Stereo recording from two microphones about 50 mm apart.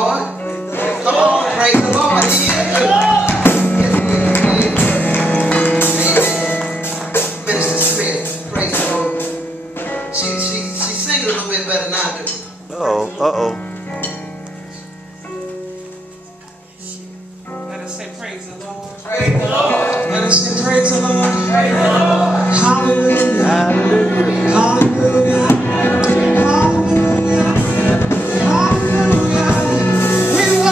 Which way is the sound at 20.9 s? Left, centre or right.
Left.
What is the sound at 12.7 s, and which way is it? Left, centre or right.
Music, centre.